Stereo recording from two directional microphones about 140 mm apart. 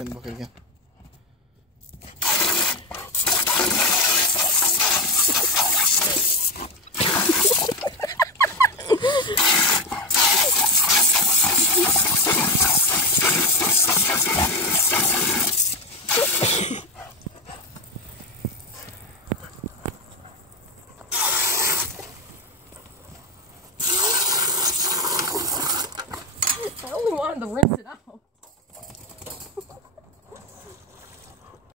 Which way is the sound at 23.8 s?
30° right (ahead or behind).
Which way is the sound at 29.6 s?
5° right (ahead or behind).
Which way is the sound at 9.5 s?
15° left (ahead or behind).